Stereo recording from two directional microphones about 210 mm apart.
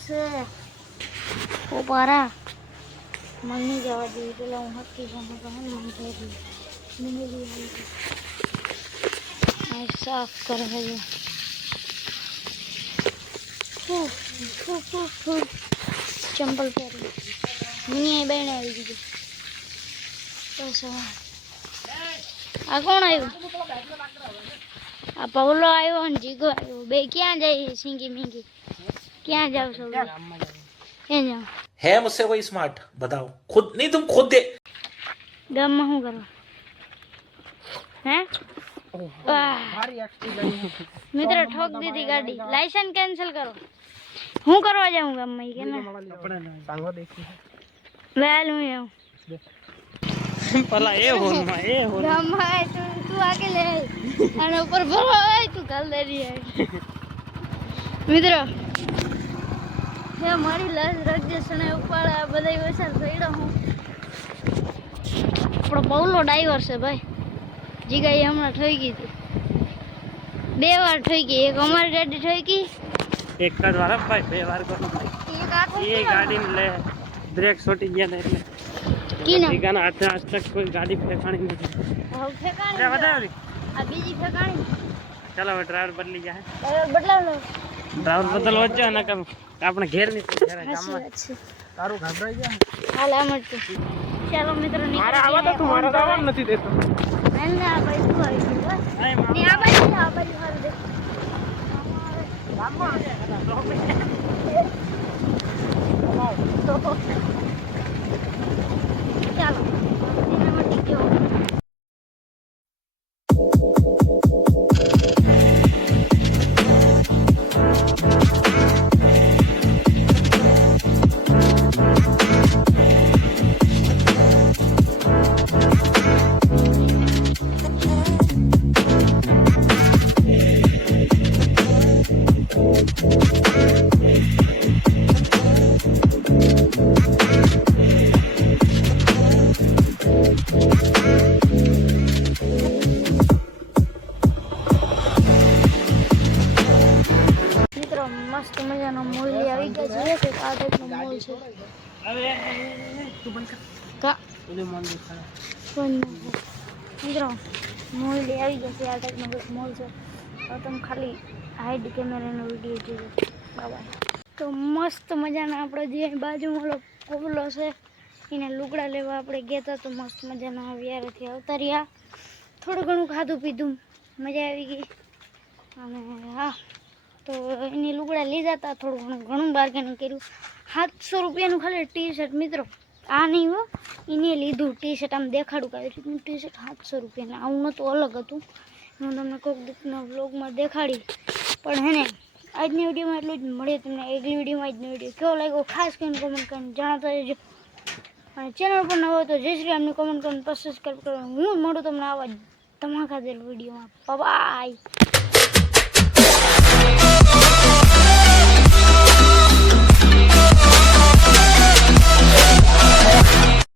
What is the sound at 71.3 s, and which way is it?
Speech, 5° left (ahead or behind).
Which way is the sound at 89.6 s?
5° right (ahead or behind).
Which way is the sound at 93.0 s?
20° left (ahead or behind).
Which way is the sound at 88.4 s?
35° left (ahead or behind).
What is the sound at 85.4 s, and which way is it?
Speech, 10° right (ahead or behind).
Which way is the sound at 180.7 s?
5° right (ahead or behind).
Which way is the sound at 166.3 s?
5° right (ahead or behind).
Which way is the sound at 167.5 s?
15° right (ahead or behind).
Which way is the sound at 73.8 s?
15° left (ahead or behind).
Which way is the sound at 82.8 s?
15° left (ahead or behind).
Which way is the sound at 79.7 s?
35° right (ahead or behind).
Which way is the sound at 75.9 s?
15° left (ahead or behind).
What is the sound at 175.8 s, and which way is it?
Speech, 10° right (ahead or behind).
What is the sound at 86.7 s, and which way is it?
Speech, 25° right (ahead or behind).